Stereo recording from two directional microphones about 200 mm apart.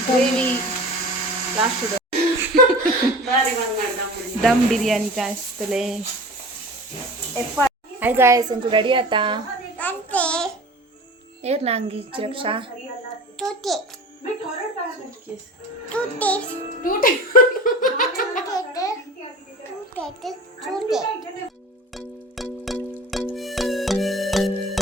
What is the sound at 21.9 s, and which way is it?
Music, centre (ahead or behind).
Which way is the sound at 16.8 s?
45° left (ahead or behind).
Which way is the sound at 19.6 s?
5° left (ahead or behind).